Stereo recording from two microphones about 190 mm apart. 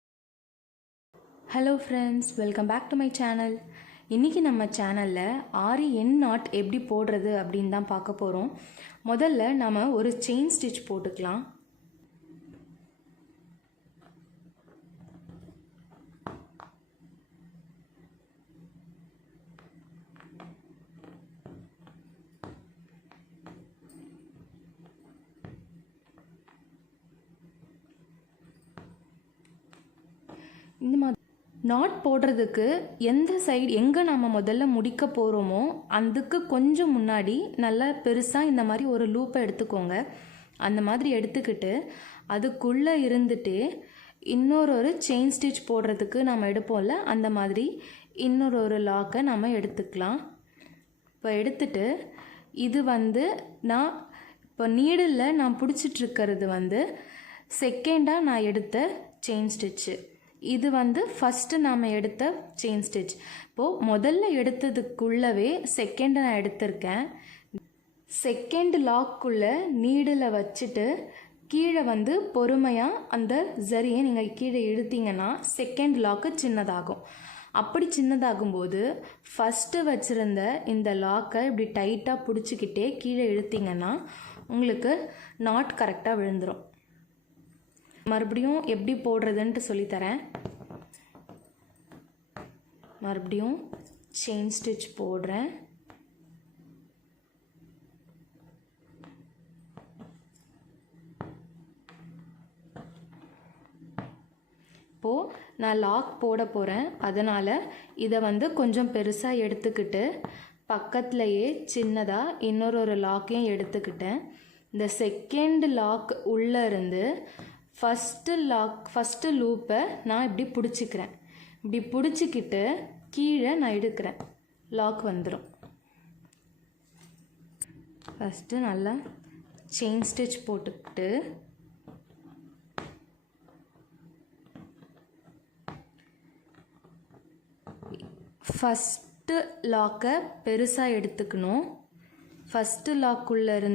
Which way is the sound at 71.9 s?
40° left (ahead or behind).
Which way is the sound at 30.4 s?
40° left (ahead or behind).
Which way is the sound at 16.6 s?
10° right (ahead or behind).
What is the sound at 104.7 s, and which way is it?
Speech, 35° left (ahead or behind).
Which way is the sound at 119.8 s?
40° left (ahead or behind).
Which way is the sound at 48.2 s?
45° left (ahead or behind).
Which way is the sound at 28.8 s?
10° right (ahead or behind).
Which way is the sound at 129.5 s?
45° left (ahead or behind).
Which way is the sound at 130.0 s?
45° left (ahead or behind).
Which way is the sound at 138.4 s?
45° left (ahead or behind).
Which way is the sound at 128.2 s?
45° left (ahead or behind).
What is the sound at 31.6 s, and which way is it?
A woman's voice, 40° left (ahead or behind).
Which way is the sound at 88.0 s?
45° left (ahead or behind).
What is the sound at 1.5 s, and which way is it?
A woman's voice, 45° left (ahead or behind).